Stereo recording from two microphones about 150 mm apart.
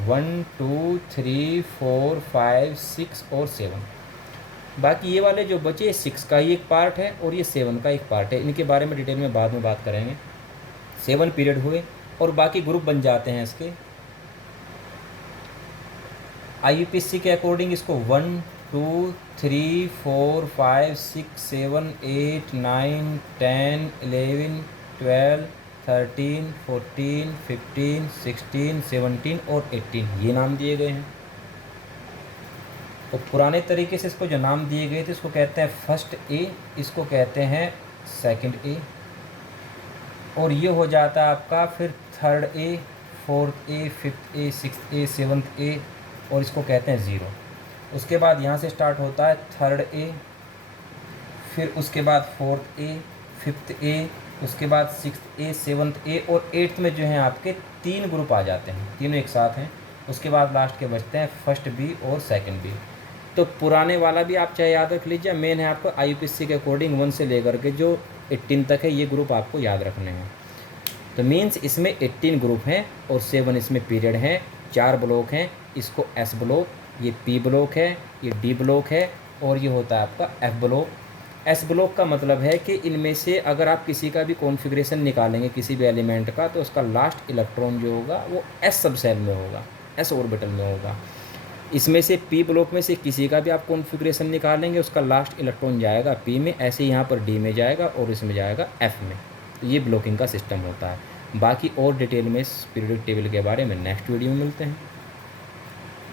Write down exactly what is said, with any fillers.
One two three four five six और seven. बाकी ये वाले जो बचे सिक्स का ही एक पार्ट है और ये सेवन का एक पार्ट है। इनके बारे में डिटेल में बाद में बात करेंगे। सेवन पीरियड हुए और बाकी ग्रुप बन जाते हैं इसके। आई यू पी एस सी के अकॉर्डिंग इसको one two three four five six seven eight nine ten eleven twelve thirteen fourteen fifteen sixteen seventeen और एटीन ये नाम दिए गए हैं। तो पुराने तरीके से इसको जो नाम दिए गए थे इसको कहते हैं फर्स्ट ए, इसको कहते हैं सेकंड ए, और ये हो जाता है आपका फिर third A, fourth A, fifth A, sixth A, seventh A, और इसको कहते हैं ज़ीरो। उसके बाद यहाँ से स्टार्ट होता है थर्ड ए, फिर उसके बाद फोर्थ ए, फिफ्थ ए, उसके बाद सिक्स्थ ए, सेवन्थ ए और एट्थ में जो है आपके तीन ग्रुप आ जाते हैं, तीनों एक साथ हैं। उसके बाद लास्ट के बचते हैं फर्स्ट बी और सेकंड बी। तो पुराने वाला भी आप चाहे याद रख लीजिए, मेन है आपको आई यू पी एस सी के अकॉर्डिंग वन से लेकर के जो एट्टीन तक है ये ग्रुप आपको याद रखने हैं। तो मीन्स इसमें एट्टीन ग्रुप हैं और सेवन इसमें पीरियड हैं, चार ब्लॉक हैं। इसको एस ब्लॉक, ये पी ब्लॉक है, ये डी ब्लॉक है और ये होता है आपका एफ ब्लॉक। एस ब्लॉक का मतलब है कि इनमें से अगर आप किसी का भी कॉन्फ़िगरेशन निकालेंगे किसी भी एलिमेंट का तो उसका लास्ट इलेक्ट्रॉन जो होगा वो एस सब सेल में होगा, एस ऑर्बिटल में होगा। इसमें से पी ब्लॉक में से किसी का भी आप कॉन्फ़िगरेशन निकालेंगे उसका लास्ट इलेक्ट्रॉन जाएगा पी में, ऐसे यहाँ पर डी में जाएगा और इसमें जाएगा एफ में। ये ब्लॉकिंग का सिस्टम होता है। बाकी और डिटेल में इस पीरियोडिक टेबल के बारे में नेक्स्ट वीडियो में मिलते हैं।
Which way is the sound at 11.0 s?
90° left.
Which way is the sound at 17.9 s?
90° left.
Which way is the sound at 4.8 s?
90° left.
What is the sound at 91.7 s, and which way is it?
Speech, 85° left.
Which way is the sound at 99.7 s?
75° left (ahead or behind).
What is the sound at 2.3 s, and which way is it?
Speech, 90° left.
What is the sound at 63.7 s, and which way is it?
Speech, 90° left.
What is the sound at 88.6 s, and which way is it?
Speech, 85° left.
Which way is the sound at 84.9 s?
90° left.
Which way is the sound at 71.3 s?
80° left.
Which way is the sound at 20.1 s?
90° left.